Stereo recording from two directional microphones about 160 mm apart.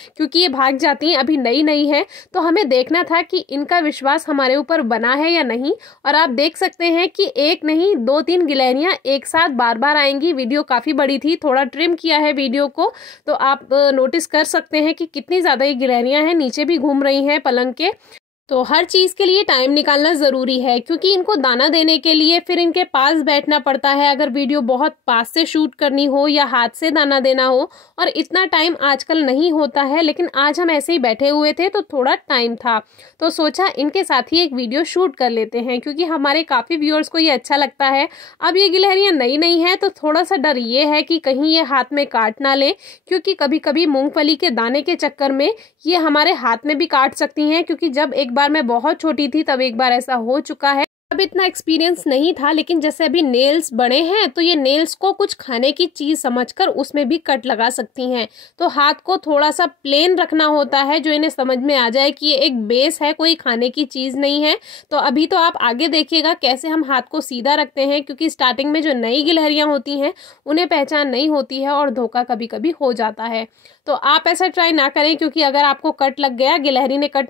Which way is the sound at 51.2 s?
45° left (ahead or behind).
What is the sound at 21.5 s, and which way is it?
A woman's voice, 35° left (ahead or behind).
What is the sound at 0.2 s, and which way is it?
A woman's voice, 30° left (ahead or behind).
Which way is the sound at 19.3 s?
35° left (ahead or behind).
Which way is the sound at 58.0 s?
35° left (ahead or behind).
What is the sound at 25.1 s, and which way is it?
Speech, 40° left (ahead or behind).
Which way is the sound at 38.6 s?
25° left (ahead or behind).